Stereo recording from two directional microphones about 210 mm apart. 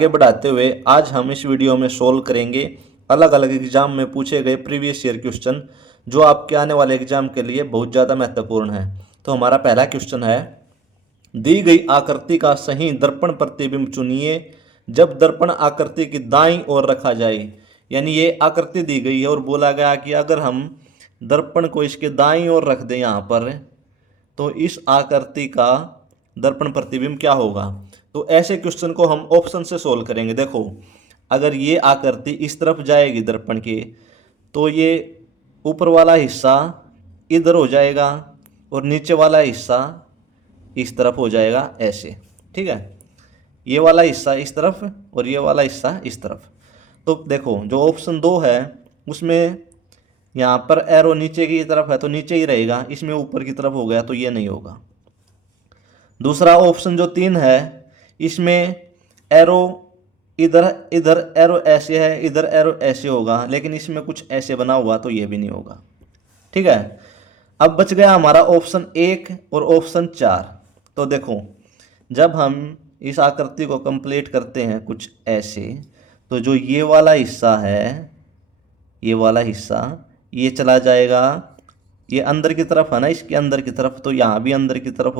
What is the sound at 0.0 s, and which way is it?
Speech, 25° right (ahead or behind).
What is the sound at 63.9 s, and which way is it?
A man's voice, 40° right (ahead or behind).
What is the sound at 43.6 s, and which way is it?
A man's voice, 35° right (ahead or behind).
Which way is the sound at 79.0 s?
35° right (ahead or behind).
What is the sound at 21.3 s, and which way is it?
A man's voice, 40° right (ahead or behind).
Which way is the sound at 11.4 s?
20° right (ahead or behind).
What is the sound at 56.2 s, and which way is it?
A man's voice, 35° right (ahead or behind).